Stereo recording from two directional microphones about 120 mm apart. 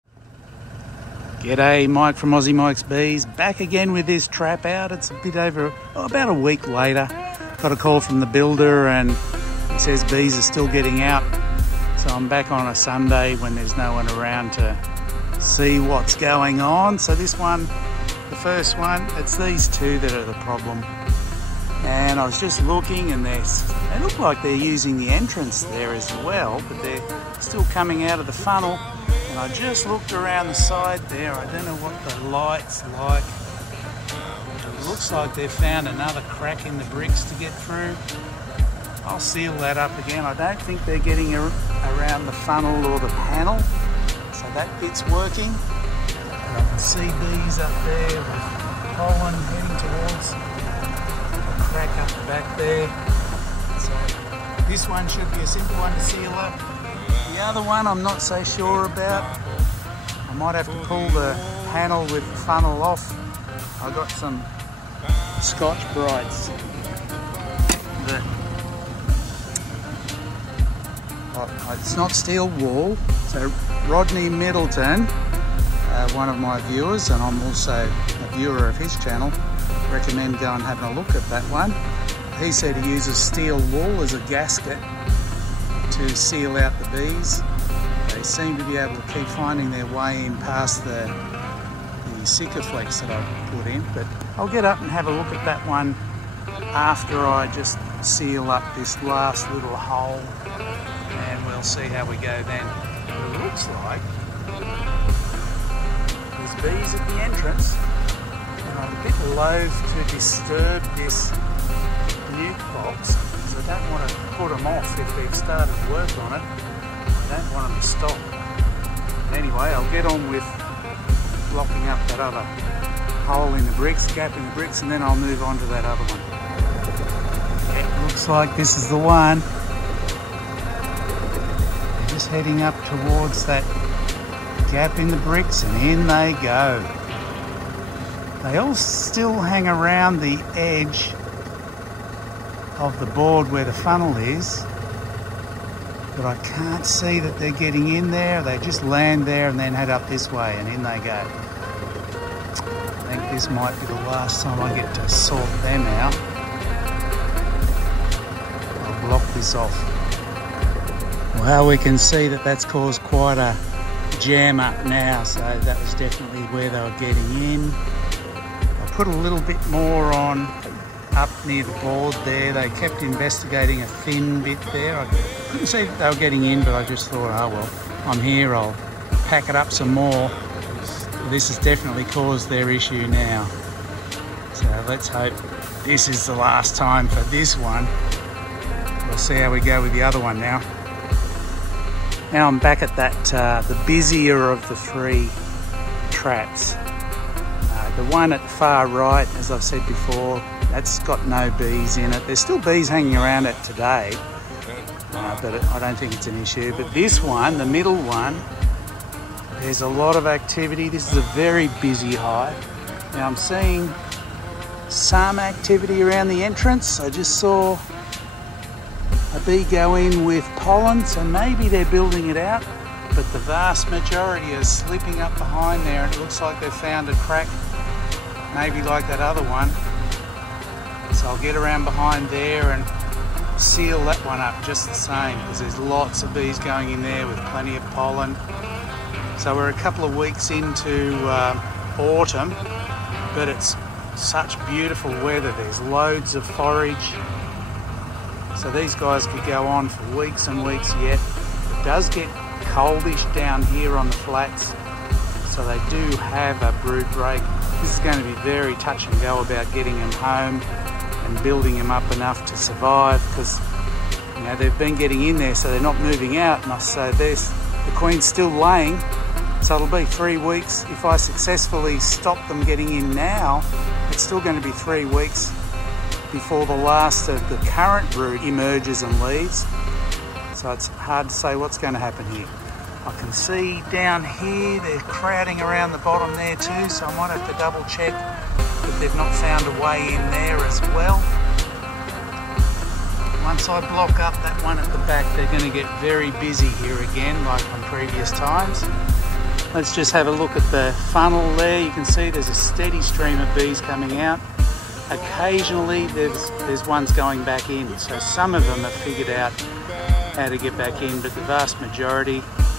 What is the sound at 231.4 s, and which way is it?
Speech, 5° right (ahead or behind).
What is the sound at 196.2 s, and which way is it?
Speech, 15° right (ahead or behind).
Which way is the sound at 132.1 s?
25° right (ahead or behind).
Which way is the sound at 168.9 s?
30° right (ahead or behind).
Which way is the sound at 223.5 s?
5° right (ahead or behind).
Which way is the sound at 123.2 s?
20° right (ahead or behind).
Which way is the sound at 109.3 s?
20° right (ahead or behind).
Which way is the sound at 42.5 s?
10° right (ahead or behind).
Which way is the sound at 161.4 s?
40° right (ahead or behind).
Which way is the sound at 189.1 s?
35° right (ahead or behind).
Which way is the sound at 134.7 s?
25° right (ahead or behind).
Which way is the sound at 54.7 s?
90° right.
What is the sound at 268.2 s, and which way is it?
Speech, 20° right (ahead or behind).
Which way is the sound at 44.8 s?
35° right (ahead or behind).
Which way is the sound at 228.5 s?
5° right (ahead or behind).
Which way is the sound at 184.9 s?
40° right (ahead or behind).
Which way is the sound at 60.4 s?
20° right (ahead or behind).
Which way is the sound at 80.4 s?
30° right (ahead or behind).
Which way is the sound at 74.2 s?
25° right (ahead or behind).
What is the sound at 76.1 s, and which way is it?
Speech, 30° right (ahead or behind).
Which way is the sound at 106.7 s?
15° right (ahead or behind).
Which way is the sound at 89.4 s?
35° right (ahead or behind).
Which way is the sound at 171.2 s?
25° right (ahead or behind).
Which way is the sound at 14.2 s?
10° right (ahead or behind).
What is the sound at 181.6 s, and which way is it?
Speech, 40° right (ahead or behind).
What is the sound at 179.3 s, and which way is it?
Speech, 35° right (ahead or behind).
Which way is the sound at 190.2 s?
20° right (ahead or behind).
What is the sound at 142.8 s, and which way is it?
Speech, 20° right (ahead or behind).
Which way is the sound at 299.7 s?
5° right (ahead or behind).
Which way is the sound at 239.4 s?
5° right (ahead or behind).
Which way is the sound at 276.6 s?
20° right (ahead or behind).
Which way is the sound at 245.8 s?
15° right (ahead or behind).